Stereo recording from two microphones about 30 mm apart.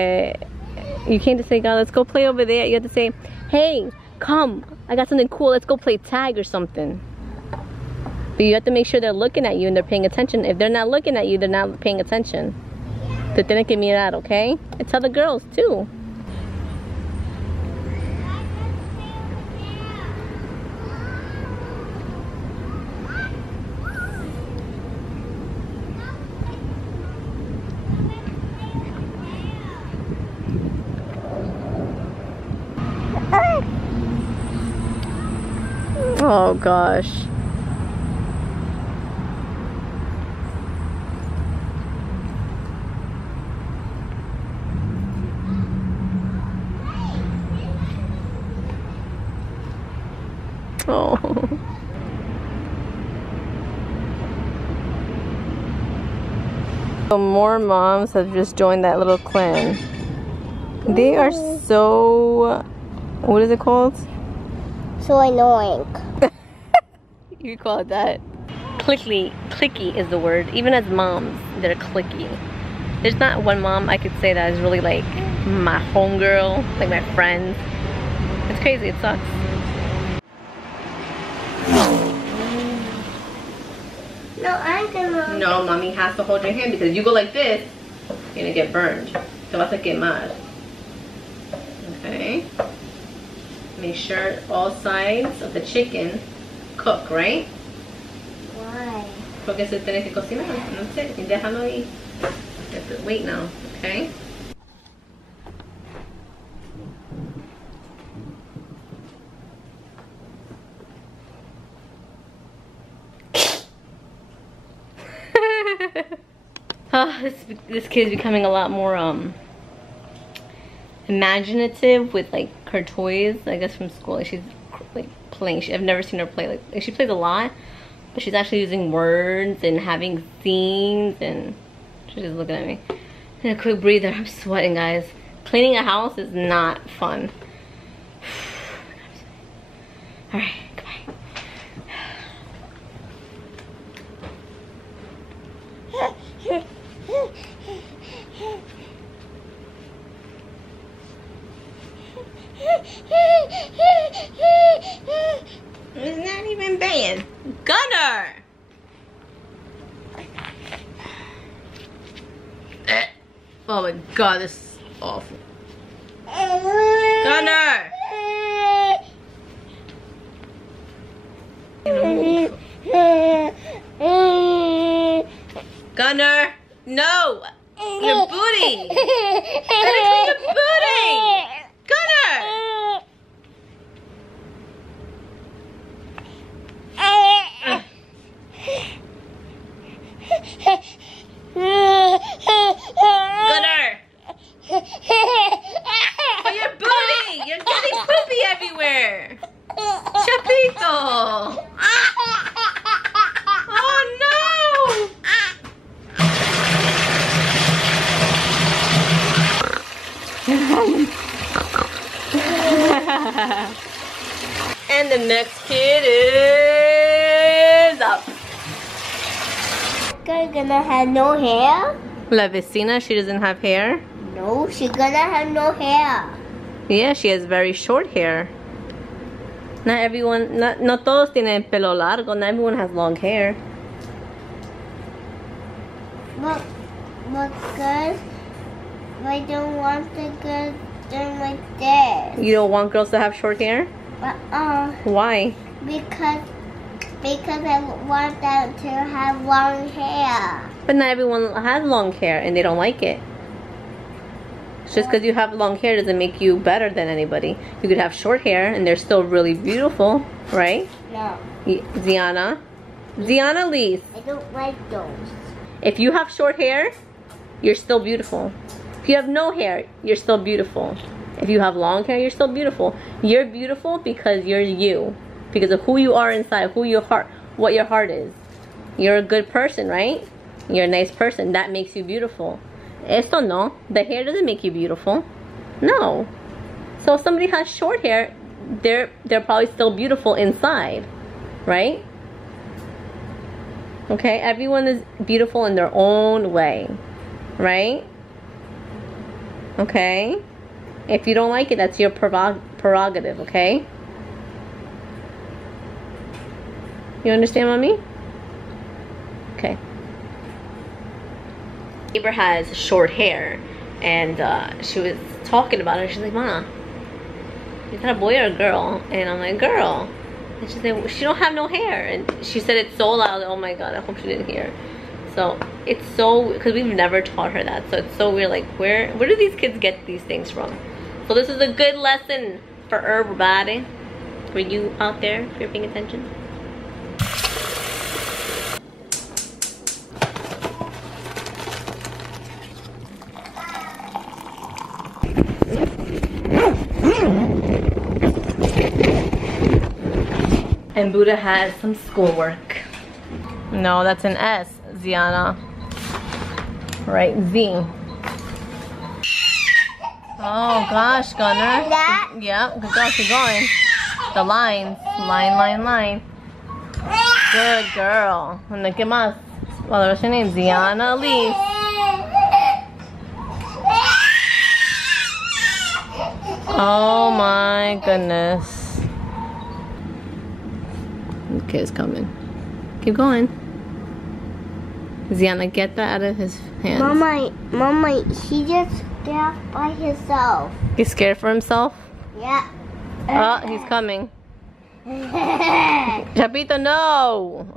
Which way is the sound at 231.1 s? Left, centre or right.
Right.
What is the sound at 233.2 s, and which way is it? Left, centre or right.
Speech, right.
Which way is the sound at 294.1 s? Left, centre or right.
Right.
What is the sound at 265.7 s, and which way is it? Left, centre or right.
A woman's voice, right.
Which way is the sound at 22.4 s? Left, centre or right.
Centre.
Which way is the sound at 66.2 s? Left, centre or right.
Right.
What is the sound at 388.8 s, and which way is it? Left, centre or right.
Child singing, centre.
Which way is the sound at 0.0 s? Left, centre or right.
Right.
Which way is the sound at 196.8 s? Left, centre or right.
Centre.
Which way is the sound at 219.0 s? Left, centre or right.
Centre.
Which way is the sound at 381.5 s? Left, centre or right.
Centre.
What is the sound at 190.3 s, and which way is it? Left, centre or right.
Baby cry, right.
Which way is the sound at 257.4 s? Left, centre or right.
Right.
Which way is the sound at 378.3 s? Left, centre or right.
Left.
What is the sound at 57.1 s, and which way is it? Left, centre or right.
Speech, right.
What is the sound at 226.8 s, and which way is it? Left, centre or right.
A woman's voice, right.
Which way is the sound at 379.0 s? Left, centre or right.
Centre.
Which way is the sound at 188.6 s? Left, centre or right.
Centre.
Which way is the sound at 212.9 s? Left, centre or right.
Right.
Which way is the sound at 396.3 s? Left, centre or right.
Right.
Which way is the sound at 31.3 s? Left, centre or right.
Centre.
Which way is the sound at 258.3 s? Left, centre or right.
Right.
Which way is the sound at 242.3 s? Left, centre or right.
Right.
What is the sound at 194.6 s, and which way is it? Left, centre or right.
Laughter, right.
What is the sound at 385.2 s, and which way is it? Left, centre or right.
A woman's voice, centre.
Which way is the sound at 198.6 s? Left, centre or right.
Left.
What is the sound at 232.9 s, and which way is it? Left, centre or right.
A woman's voice, right.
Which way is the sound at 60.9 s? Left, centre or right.
Right.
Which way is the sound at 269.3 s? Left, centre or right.
Right.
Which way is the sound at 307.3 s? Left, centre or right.
Right.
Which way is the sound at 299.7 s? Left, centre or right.
Right.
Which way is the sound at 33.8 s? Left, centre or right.
Centre.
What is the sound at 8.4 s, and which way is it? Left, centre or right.
Speech, right.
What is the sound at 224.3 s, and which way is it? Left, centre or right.
A child's voice, centre.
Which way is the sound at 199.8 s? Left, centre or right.
Right.